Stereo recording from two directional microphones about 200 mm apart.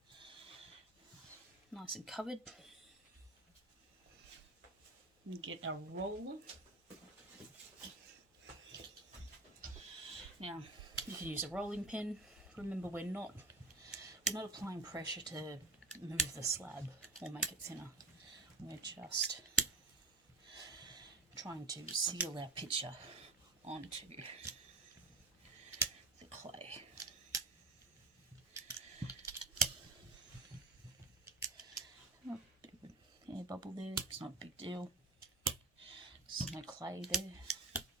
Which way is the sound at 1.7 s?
Centre (ahead or behind).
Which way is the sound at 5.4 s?
80° right.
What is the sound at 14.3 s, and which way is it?
Speech, 15° right (ahead or behind).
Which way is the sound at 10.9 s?
10° right (ahead or behind).